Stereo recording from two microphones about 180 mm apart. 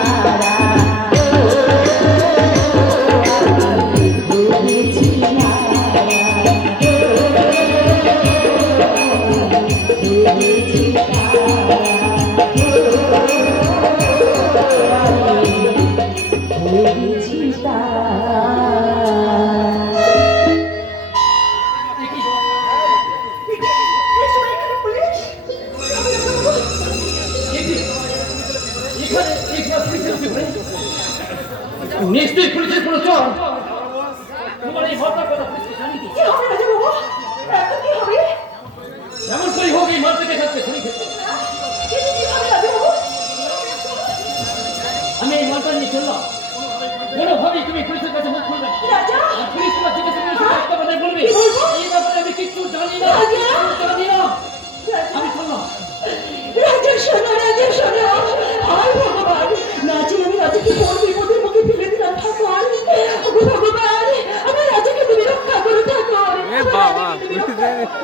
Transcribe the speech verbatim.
নিশ্চয়ই পুলিশের কোনো চোর তোমার এই ঘটনার কথা পুলিশকে জানিয়ে দিই। কি হবে রাজা বাবু? এখন কি হবে? এমন করে হোক এই মার্কেটে থাকতে শুনি খেতে আমি এই মালটা নিয়ে চললাম। কোনোভাবেই তুমি পুলিশের কাছে মুখ খুলবে রাজা। পুলিশ তোমার জিজ্ঞাসা করে শুধু একটা কথাই বলবে, এই ব্যাপারে আমি কিচ্ছু জানি না, জানি না। আমি চললাম। রাজা শোনো, রাজা শোনো, হায় ভগবান, না চিনি আমি রাজাকে কোন বিপদের মুখে ফেলে দিলাম। ঠাকুর ভগবান, আমি রাজাকে তুমি রক্ষা করে ঠাকুর।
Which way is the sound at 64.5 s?
30° right (ahead or behind).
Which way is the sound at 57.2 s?
30° right (ahead or behind).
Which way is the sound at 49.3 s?
30° right (ahead or behind).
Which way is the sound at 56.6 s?
30° right (ahead or behind).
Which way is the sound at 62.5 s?
30° right (ahead or behind).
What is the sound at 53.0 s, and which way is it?
Speech, 30° right (ahead or behind).